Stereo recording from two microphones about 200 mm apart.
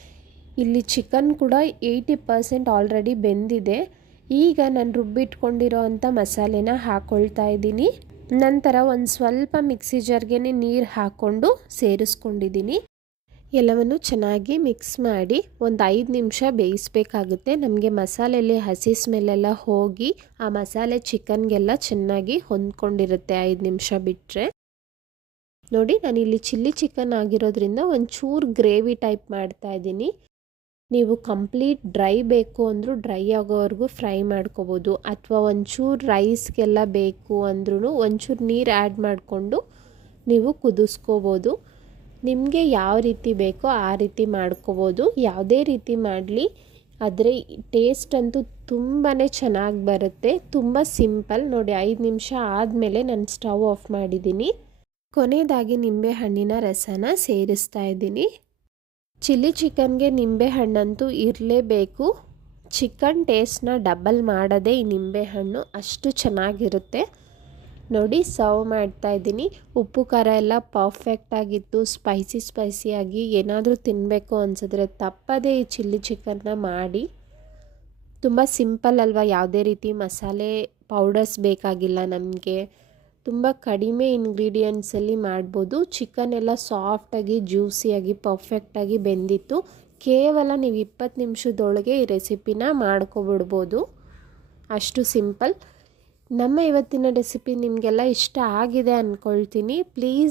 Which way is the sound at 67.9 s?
30° right (ahead or behind).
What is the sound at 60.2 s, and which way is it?
A woman's voice, 45° right (ahead or behind).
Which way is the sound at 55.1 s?
55° right (ahead or behind).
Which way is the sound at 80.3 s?
45° right (ahead or behind).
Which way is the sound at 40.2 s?
35° right (ahead or behind).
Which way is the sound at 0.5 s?
45° right (ahead or behind).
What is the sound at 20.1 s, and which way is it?
Speech, 45° right (ahead or behind).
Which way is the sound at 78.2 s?
40° right (ahead or behind).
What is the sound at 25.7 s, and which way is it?
Speech, 40° right (ahead or behind).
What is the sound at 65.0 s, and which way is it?
A woman's voice, 40° right (ahead or behind).